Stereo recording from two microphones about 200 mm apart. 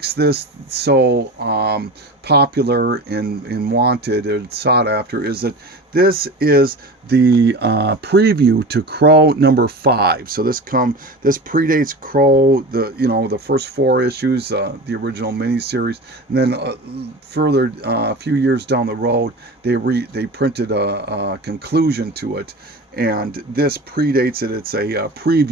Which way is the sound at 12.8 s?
50° right (ahead or behind).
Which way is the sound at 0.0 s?
50° right (ahead or behind).